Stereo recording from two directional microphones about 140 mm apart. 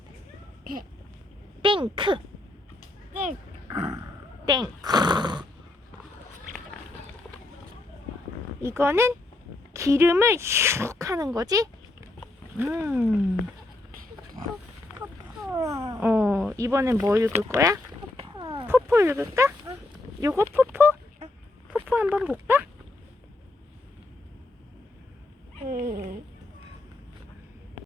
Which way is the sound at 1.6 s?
35° right (ahead or behind).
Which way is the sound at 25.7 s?
90° right.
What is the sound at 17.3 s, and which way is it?
Speech, 20° right (ahead or behind).